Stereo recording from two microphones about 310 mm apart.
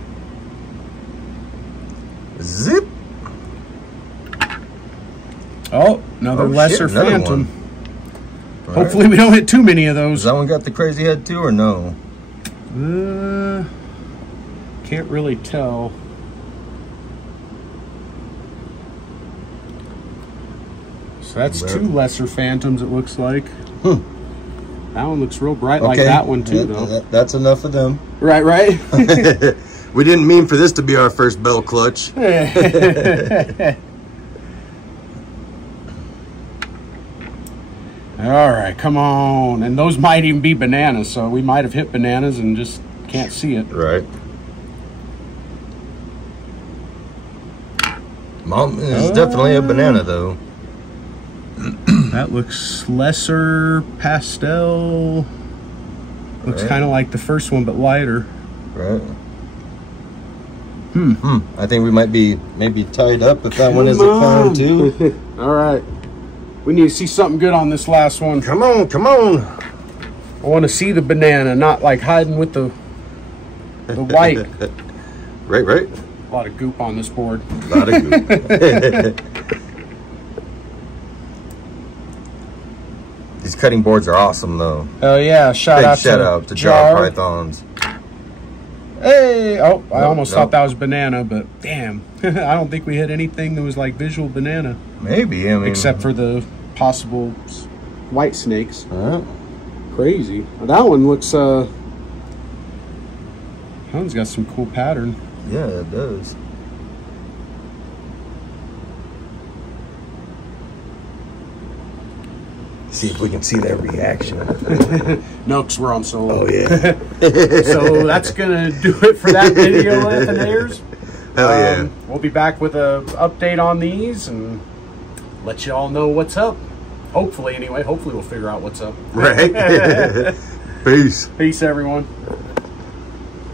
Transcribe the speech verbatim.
Zip. Oh, another oh, lesser shit, another Phantom. Hopefully right. we don't hit too many of those. Has that one got the crazy head too, or no? Uh, can't really tell. So that's two lesser Phantoms, it looks like. Hmm. That one looks real bright, okay. like that one too, that, though. That, that's enough of them. Right, right. We didn't mean for this to be our first bell clutch. All right, come on. And those might even be bananas, so we might have hit bananas and just can't see it. Right. Mom is uh, definitely a banana, though. That looks lesser pastel. Looks right. kind of like the first one, but lighter. Right. Hmm. Hmm. I think we might be maybe tied up if that come one isn't found, too. All right. We need to see something good on this last one. Come on, come on. I want to see the banana, not like hiding with the the white. Right, right. A lot of goop on this board. A lot of goop. These cutting boards are awesome, though. Oh, yeah. Shout Big out shout to, out to Jar Pythons. Hey! Oh, I nope, almost nope. thought that was banana, but damn. I don't think we hit anything that was like visual banana. Maybe, I mean. Except for the possible white snakes. Uh-huh. Crazy. That one looks, uh... that one's got some cool pattern. Yeah, it does. See if we can see that reaction. No, because we're on solo. Oh, yeah. So that's going to do it for that video, Anthonyers. Hell yeah. Um, we'll be back with an update on these and let you all know what's up. Hopefully, anyway. Hopefully we'll figure out what's up. Right. Peace. Peace, everyone.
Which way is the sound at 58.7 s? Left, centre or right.
Centre.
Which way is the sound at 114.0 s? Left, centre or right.
Left.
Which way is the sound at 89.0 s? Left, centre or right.
Centre.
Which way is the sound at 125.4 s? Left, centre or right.
Centre.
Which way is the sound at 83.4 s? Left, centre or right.
Centre.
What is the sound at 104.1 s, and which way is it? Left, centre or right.
Speech, centre.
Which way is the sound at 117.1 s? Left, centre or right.
Centre.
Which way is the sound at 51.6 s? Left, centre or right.
Centre.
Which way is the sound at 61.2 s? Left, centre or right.
Centre.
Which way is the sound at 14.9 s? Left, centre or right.
Centre.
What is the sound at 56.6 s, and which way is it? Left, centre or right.
A man's voice, centre.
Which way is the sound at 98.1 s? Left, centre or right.
Centre.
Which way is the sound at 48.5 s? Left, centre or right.
Centre.